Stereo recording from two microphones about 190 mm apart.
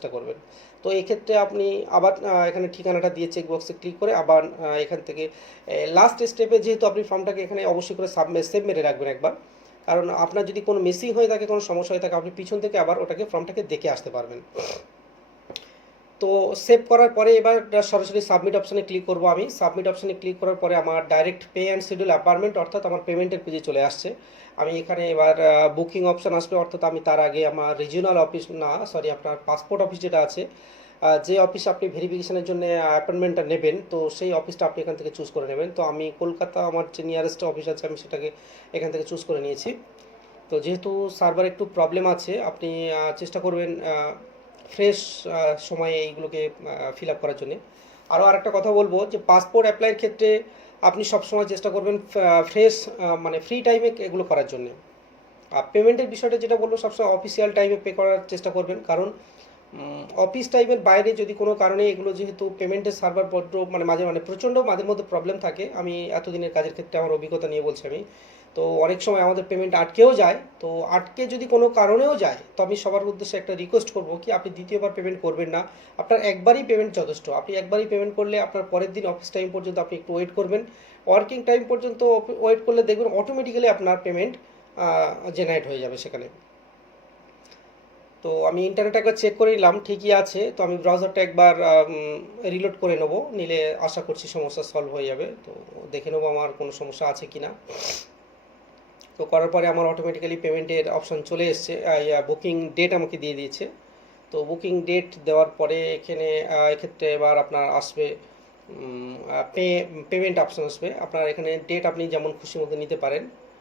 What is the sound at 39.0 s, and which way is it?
Speech, 70° left (ahead or behind).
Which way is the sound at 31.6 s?
30° left (ahead or behind).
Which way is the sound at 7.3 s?
35° left (ahead or behind).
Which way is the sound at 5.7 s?
30° left (ahead or behind).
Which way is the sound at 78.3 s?
30° left (ahead or behind).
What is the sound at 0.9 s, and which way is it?
Speech, 30° left (ahead or behind).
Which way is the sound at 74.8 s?
40° left (ahead or behind).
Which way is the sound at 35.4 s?
40° left (ahead or behind).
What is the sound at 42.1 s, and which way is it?
Speech, 60° left (ahead or behind).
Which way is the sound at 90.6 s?
40° left (ahead or behind).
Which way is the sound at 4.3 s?
35° left (ahead or behind).